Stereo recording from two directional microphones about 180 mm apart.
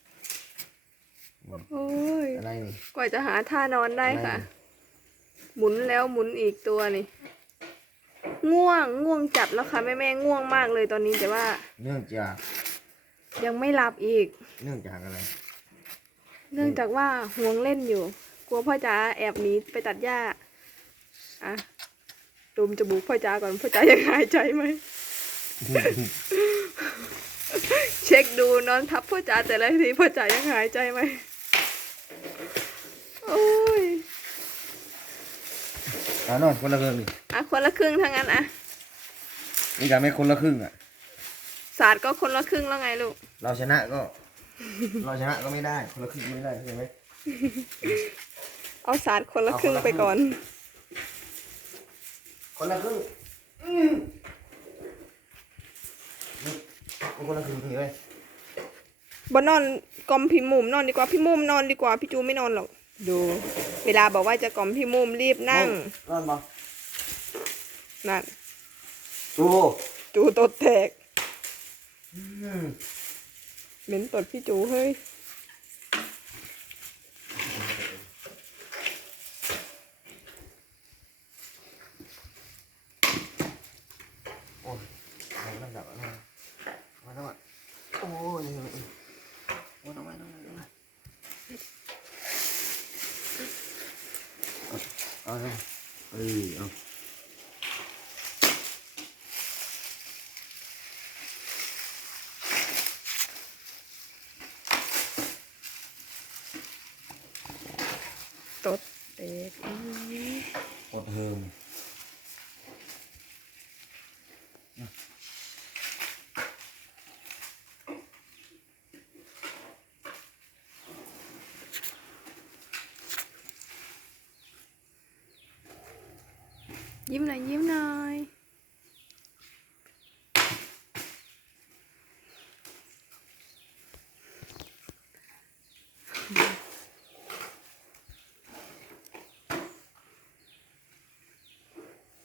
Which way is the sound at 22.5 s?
5° right (ahead or behind).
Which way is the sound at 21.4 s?
Centre (ahead or behind).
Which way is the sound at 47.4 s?
5° right (ahead or behind).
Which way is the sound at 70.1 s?
10° right (ahead or behind).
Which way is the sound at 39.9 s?
5° right (ahead or behind).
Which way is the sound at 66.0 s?
5° left (ahead or behind).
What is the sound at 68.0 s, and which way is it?
Speech, 10° right (ahead or behind).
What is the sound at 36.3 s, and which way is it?
Speech, 5° right (ahead or behind).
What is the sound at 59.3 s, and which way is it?
Speech, 15° right (ahead or behind).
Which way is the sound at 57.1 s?
15° right (ahead or behind).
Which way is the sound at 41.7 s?
5° right (ahead or behind).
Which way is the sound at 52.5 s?
10° right (ahead or behind).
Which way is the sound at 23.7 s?
Centre (ahead or behind).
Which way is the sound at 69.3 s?
Centre (ahead or behind).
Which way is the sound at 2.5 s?
5° right (ahead or behind).